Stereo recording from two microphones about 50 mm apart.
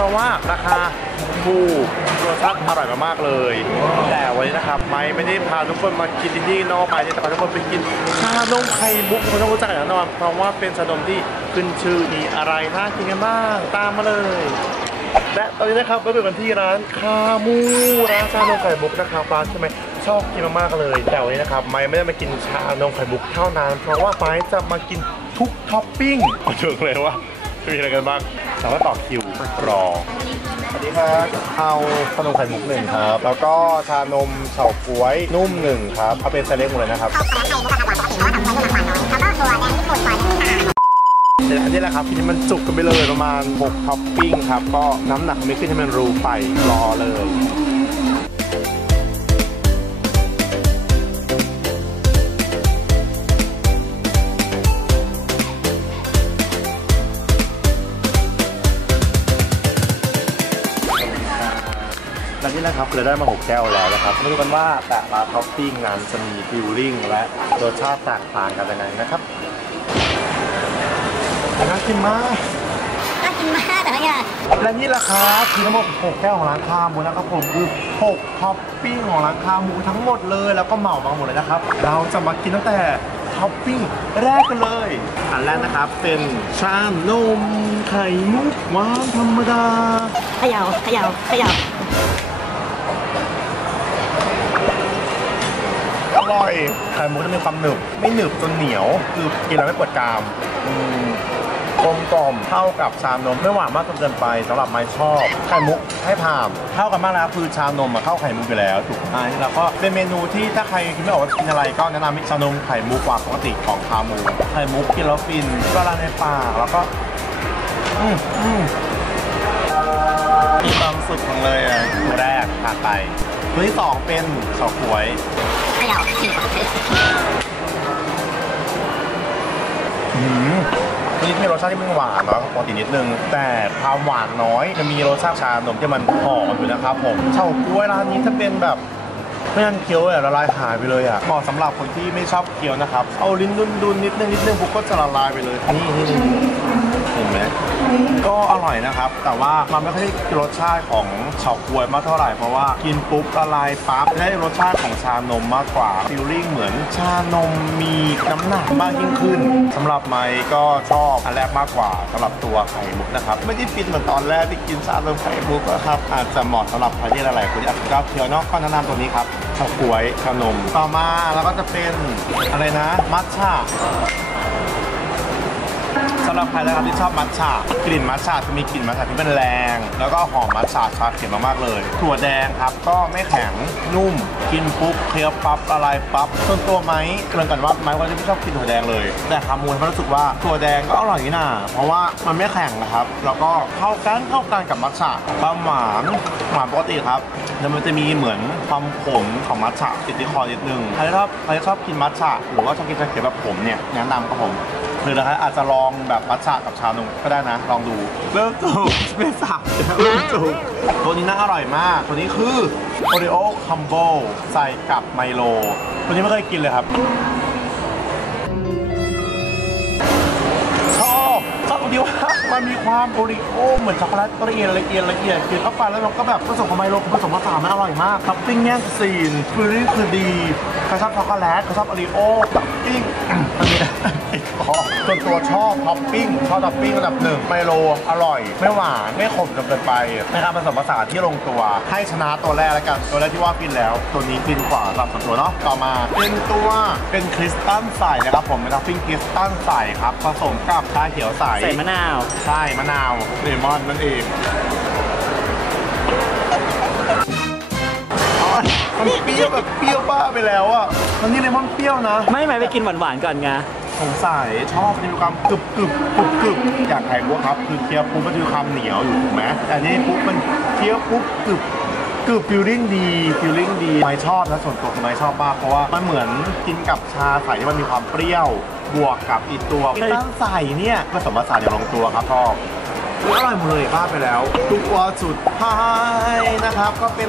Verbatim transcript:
เพราะว่าราคาถูกรสชาติอร่อยมากๆเลยแต่วันนี้นะครับไม่ไม่ได้พาทุกคนมากินที่นี่นอกไปแต่พาทุกคนไปกินชานมไข่มุกคนต้องรู้จักกันแน่นอนเพราะว่าเป็นชานมที่ขึ้นชื่อมีอะไรน่ากินกันบ้างตามมาเลยและตอนนี้นะครับเราอยู่กันที่ร้านคามูร้านชานมไข่มุกนะครับร้านใช่ไหมชอบกินมากๆเลยแต่วันนี้นะครับไม่ไม่ได้มากินชานมไข่มุกเท่านั้นเพราะว่าไม่จะมากินทุกท็อปปิ้งเอาถึงเลยว่ามีอะไรกันบ้างสามารถต่อคิวรอสวัสดีครับเอาชานมไข่มุกหนึ่งครับแล้วก็ชานมเฉาก๊วยนุ่มหนึ่งครับเอาเป็นไซส์เล็กหมดเลยนะครับและนี่แหละครับที่มันจุกกันไปเลยประมาณหกท็อปปิ้งครับก็น้ำหนักไม่ขึ้นให้มันรูไปรอเลยและนี่นะครับเราได้มาหกแก้วแล้วนะครับมาดูกันว่าแต่ละท็อปปิ้งนั้นจะมีฟิลลิ่งและรสชาติแตกต่างกันยังไงนะครับน่ากินมากน่ากินมากแต่ละอย่างและนี่แหละครับคือทั้งหมดหกแก้วของร้านคามูนะครับผมคือหกท็อปปิ้งของร้านคามูทั้งหมดเลยแล้วก็เหมามาหมดเลยนะครับเราจะมากินตั้งแต่ท็อปปิ้งแรกกันเลยอันแรกนะครับเป็นชานมไข่มุกหวานธรรมดาเขย่าเขย่าเขย่าอร่อยไข่มุกจะมีความหนึบไม่หนึบจนเหนียวคือกินแล้วไม่ปวดกรามกลมกล่อมเท่ากับชานมไม่หวานมากจนเกินไปสำหรับไม่ชอบไข่มุกให้ผ่านเท่ากันมากแล้วคือชานมเข้าไข่มุกอยู่แล้วถูกไหมแล้วก็เป็นเมนูที่ถ้าใครคิดไม่ออกว่ากินอะไรก็แนะนำชานมไข่มุกกว่าปกติของคามูไข่มุกกินแล้วฟินก็ละในปากแล้วก็อืมอืมมีความสุขจังเลยอ่ะตัวแรกผ่านไปตัวที่สองเป็นเฉาก๊วยอืมนี่มีรสชาติที่มันหวานเนาะปกตินิดนึงแต่ความหวานน้อยจะมีรสชาติชานมที่มันหอมอยู่นะครับผมเฉาก๊วยร้านนี้จะเป็นแบบไม่งั้นเคี้ยวเลยละลายหายไปเลยอ่ะเหมาะสำหรับคนที่ไม่ชอบเคี้ยวนะครับเอาลิ้นดุนๆนิดนึงนิดนึงปุ๊บก็จะละลายไปเลยนี่นี่เห็นไหมก็อร่อยนะครับแต่ว่ามันไม่ค่อยรสชาติของเฉาก๊วยมากเท่าไหร่เพราะว่ากินปุ๊บละลายปั๊บได้รสชาติของชานมมากกว่าฟีลลิ่งเหมือนชานมมีน้ำหนักมากยิ่งขึ้นสำหรับไมค์ก็ชอบอันแรกมากกว่าสำหรับตัวไข่มุกนะครับไม่ได้ฟินเหมือนตอนแรกที่กินชานมไข่มุกนะครับอาจจะเหมาะสำหรับใครที่หลายๆคนที่อาจจะเคี้ยวนอกก็แนะนำตัวนี้ครับเฉาก๊วยขนมต่อมาแล้วก็จะเป็นอะไรนะมัทฉะสำหรับใครนะครับที่ชอบมัทฉะกลิ่นมัทฉะจะมีกลิ่นมัทฉะที่เป็นแรงแล้วก็หอมมัทฉะชาเขียวมากๆเลยถั่วแดงครับก็ไม่แข็งนุ่มกินปุ๊บเคี้ยวปั๊บละลายปั๊บส่วนตัวไม้เกริ่นกันว่าไม้ว่าจะไม่ชอบกินถั่วแดงเลยแต่คามูนเขารู้สึกว่าถั่วแดงก็อร่อยนี่นะเพราะว่ามันไม่แข็งนะครับแล้วก็เข้ากันเข้ากันกับมัทฉะความหวานหวานปกติครับแล้วมันจะมีเหมือนความขมของมัทฉะติดที่คอนิดนึงใครชอบใครชอบกินมัทฉะหรือว่าชอบกินชาเขียวแบบผมเนี่ยแนะนำครับผมหรือนะครับอาจจะลองแบบมัทฉะกับชานมก็ได้นะลองดูเริ่มจุกไม่สับเริ่มจุกตัวนี้น่าอร่อยมากตัวนี้คือโอริโอคัมโบใส่กับไมโลตัวนี้ไม่เคยกินเลยครับชอบชอบตรงที่ว่ามันมีความโอริโอเหมือนช็อกโกแลตละเอียดละเอียดละเอียดกินเข้าไปแล้วมันก็แบบผสมกับไมโลผสมผสานมันอร่อยมากท็อปปิ้งแย่งซีนฟิลลิ่งคือดีใครชอบช็อกโกแลตใครชอบโอริโอท็อปปิ้งอันนี้ส่วนตัวชอบท็อปปิ้งชอบท็อปปิ้งระดับหนึ่งไมโลอร่อยไม่หวานไม่ขมจนเกินไปนะครับผสมผสานที่ลงตัวให้ชนะตัวแรกแล้วกันตัวแรกที่ว่าฟินแล้วตัวนี้ฟินกว่าสำหรับตัวเนาะต่อมาเป็นตัวเป็นคริสตัลใสนะครับผมเป็นท็อปปิ้งคริสตัลใสครับผสมกับชาเขียวใสใส่มะนาวใช่มะนาวเลมอนนั่นเองมันเปรี้ยวแบบเปรี้ยวบ้าไปแล้วอ่ะมันนี่เลมอนเปรี้ยวนะไม่ไม่ไปกินหวานๆก่อนไงสงสัยชอบมีความกรึบกรึบกรึบกรึบอย่างไข่มุกครับคือเคี้ยวปุ๊บมันจะมีความเหนียวอยู่ถูกไหมแต่นี่ปุ๊บมันเคี้ยวปุ๊บกรึบกรึบฟิลลิ่งดีฟิลลิ่งดีไม่ชอบนะส่วนตัวไม่ชอบมากเพราะว่ามันเหมือนกินกับชาใสที่มันมีความเปรี้ยวบวกกับอีกตัวตั้งใส่เนี่ยผสมผสานอย่างลงตัวครับชอบอร่อยหมดเลยบ้าไปแล้วตัวสุดท้ายนะครับก็เป็น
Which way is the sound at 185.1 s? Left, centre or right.
Centre.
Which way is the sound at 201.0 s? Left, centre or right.
Centre.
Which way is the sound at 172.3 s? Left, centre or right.
Centre.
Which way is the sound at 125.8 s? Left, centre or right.
Centre.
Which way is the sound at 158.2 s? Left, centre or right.
Centre.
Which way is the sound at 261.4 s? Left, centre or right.
Centre.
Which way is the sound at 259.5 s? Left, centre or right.
Left.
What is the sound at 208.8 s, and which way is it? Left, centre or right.
Speech, centre.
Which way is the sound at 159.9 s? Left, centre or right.
Centre.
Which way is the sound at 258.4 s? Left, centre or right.
Centre.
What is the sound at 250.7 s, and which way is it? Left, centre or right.
Speech, centre.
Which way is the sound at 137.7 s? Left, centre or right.
Centre.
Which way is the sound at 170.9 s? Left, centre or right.
Centre.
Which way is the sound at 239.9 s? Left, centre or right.
Centre.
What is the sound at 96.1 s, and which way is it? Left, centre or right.
Speech, centre.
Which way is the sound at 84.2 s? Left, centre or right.
Centre.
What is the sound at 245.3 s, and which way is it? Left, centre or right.
Speech, centre.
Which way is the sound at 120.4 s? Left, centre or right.
Centre.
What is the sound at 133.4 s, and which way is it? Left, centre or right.
Speech, centre.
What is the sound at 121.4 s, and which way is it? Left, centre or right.
Speech, centre.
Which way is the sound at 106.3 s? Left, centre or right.
Centre.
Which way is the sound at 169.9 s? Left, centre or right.
Centre.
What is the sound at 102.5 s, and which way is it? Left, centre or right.
Speech, centre.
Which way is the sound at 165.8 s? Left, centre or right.
Centre.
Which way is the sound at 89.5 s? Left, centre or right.
Centre.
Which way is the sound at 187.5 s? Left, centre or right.
Centre.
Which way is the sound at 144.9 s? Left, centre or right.
Centre.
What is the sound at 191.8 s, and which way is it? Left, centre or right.
Speech, centre.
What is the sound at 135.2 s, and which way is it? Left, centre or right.
Speech, centre.